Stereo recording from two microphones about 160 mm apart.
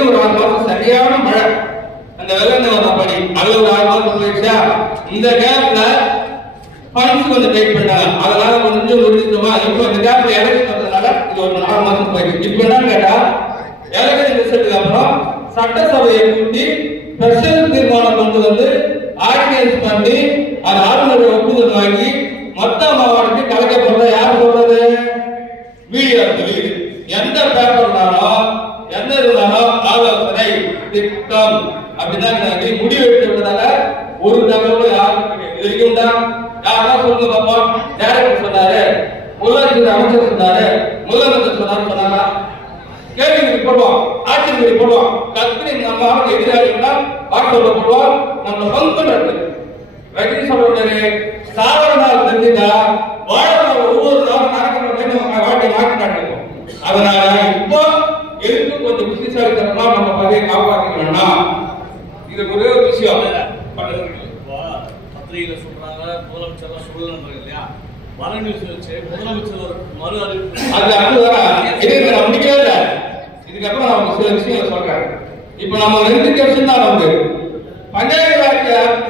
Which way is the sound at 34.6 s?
40° left (ahead or behind).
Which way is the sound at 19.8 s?
40° left (ahead or behind).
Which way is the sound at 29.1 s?
35° left (ahead or behind).